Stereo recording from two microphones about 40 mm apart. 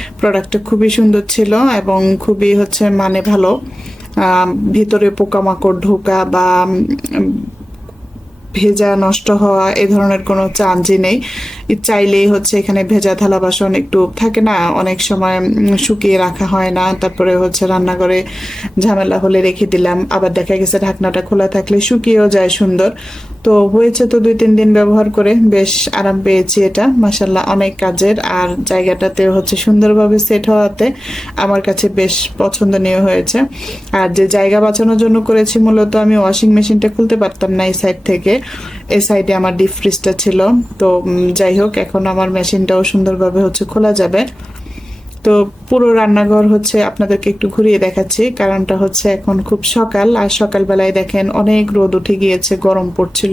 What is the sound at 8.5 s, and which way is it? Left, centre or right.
Speech, centre.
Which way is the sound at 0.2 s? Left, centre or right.
Centre.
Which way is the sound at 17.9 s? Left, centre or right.
Centre.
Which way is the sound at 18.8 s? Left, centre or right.
Centre.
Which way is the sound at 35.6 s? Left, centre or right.
Centre.